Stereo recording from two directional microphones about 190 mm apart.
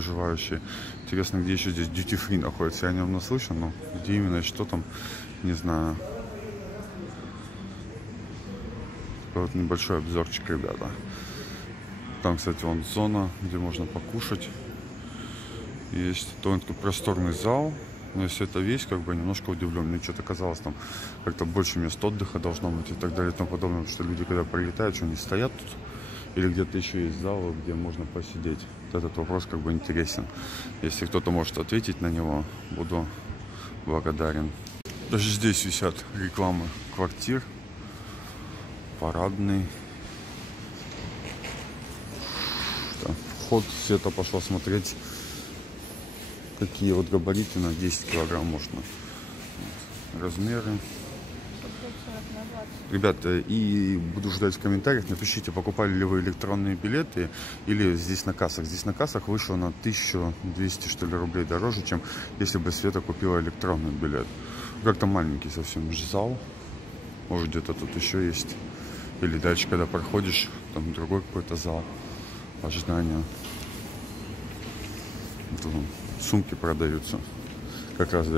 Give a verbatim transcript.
Желающие. Интересно, где еще здесь duty free находится. Я о нем наслышан, но где именно, что там, не знаю. Такой вот небольшой обзорчик, ребята. Там, кстати, вон зона, где можно покушать. Есть довольно-таки просторный зал. Но если это весь, как бы немножко удивлен. Мне что-то казалось, там как-то больше мест отдыха должно быть и так далее и тому подобное. Потому что люди, когда прилетают, что они стоят тут. Или где-то еще есть залы, где можно посидеть. Вот этот вопрос как бы интересен. Если кто-то может ответить на него, буду благодарен. Даже здесь висят рекламы квартир. Парадный. Так, вход, Света пошла смотреть, какие вот габариты на десять килограмм можно. Размеры. Ребята, и буду ждать в комментариях, напишите, покупали ли вы электронные билеты или здесь на кассах. Здесь на кассах вышло на тысячу двести, что ли, рублей дороже, чем если бы Света купила электронный билет. Как-то маленький совсем зал. Может, где-то тут еще есть. Или дальше, когда проходишь, там другой какой-то зал ожидания. Тут сумки продаются. Как раз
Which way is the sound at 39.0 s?
5° left (ahead or behind).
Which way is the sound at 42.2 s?
15° left (ahead or behind).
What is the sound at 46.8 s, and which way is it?
Speech, 15° left (ahead or behind).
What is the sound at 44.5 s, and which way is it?
Speech, 15° left (ahead or behind).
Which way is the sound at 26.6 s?
30° left (ahead or behind).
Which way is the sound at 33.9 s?
5° left (ahead or behind).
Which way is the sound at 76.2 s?
15° left (ahead or behind).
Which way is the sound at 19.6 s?
10° left (ahead or behind).